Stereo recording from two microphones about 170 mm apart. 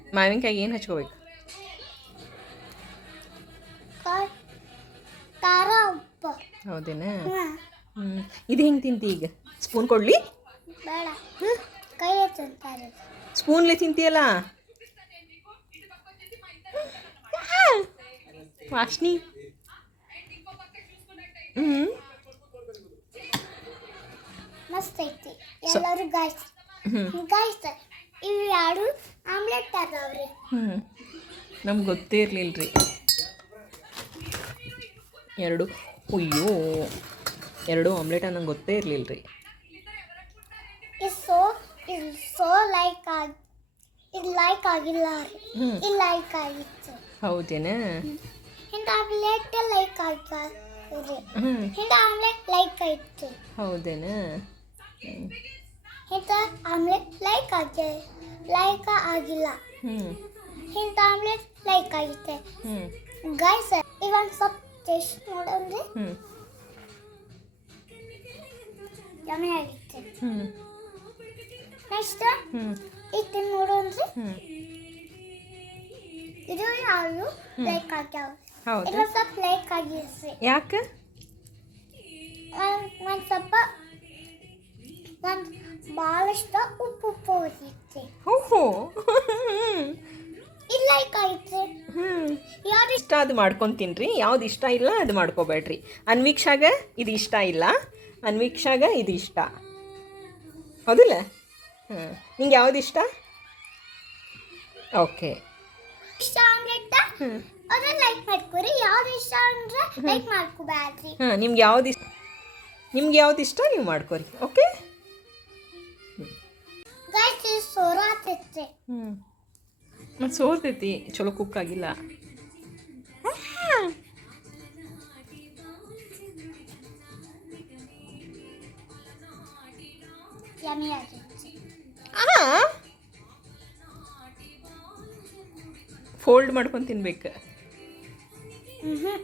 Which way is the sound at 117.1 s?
25° left (ahead or behind).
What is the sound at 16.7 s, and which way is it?
Laughter, 10° left (ahead or behind).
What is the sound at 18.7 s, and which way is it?
A child's voice, 10° left (ahead or behind).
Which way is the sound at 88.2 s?
10° left (ahead or behind).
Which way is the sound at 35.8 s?
30° left (ahead or behind).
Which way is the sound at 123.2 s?
5° right (ahead or behind).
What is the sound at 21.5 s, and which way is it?
A child's voice, 20° left (ahead or behind).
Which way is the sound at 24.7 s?
15° left (ahead or behind).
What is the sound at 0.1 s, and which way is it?
A woman's voice, 5° left (ahead or behind).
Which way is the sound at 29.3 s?
15° left (ahead or behind).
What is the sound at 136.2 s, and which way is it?
A woman's voice, 10° left (ahead or behind).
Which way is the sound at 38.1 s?
20° left (ahead or behind).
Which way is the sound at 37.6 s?
25° left (ahead or behind).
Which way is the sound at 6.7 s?
15° left (ahead or behind).